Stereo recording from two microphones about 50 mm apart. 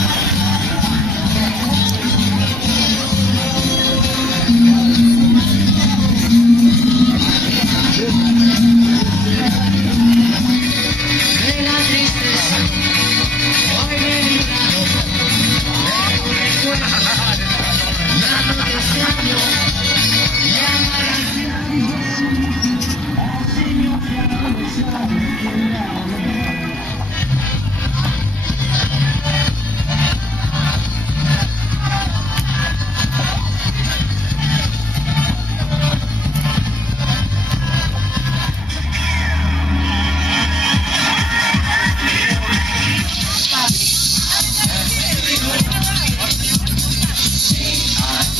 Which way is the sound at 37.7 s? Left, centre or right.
Left.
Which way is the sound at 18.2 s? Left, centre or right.
Centre.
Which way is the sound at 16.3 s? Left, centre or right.
Left.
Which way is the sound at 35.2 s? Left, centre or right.
Left.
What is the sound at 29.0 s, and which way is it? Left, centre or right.
Music, left.